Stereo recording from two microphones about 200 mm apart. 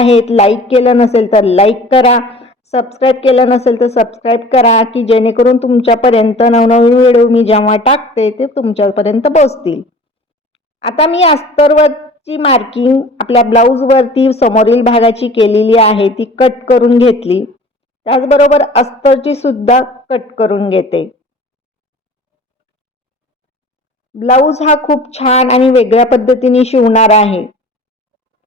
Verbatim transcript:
आहेत, लाईक केलं नसेल तर लाईक करा, सबस्क्राईब केलं नसेल तर सबस्क्राईब करा, की जेणेकरून तुमच्यापर्यंत नवनवीन व्हिडिओ मी जेव्हा टाकते ते तुमच्यापर्यंत पोहोचतील. आता मी अस्तरवरची मार्किंग आपल्या ब्लाऊजवरती समोरील भागाची केलेली आहे, ती कट करून घेतली. त्याचबरोबर अस्तरची सुद्धा कट करून घेते. ब्लाऊज हा खूप छान आणि वेगळ्या पद्धतीने शिवणार आहे.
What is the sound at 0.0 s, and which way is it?
A woman's voice, 30° left (ahead or behind).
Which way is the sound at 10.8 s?
30° left (ahead or behind).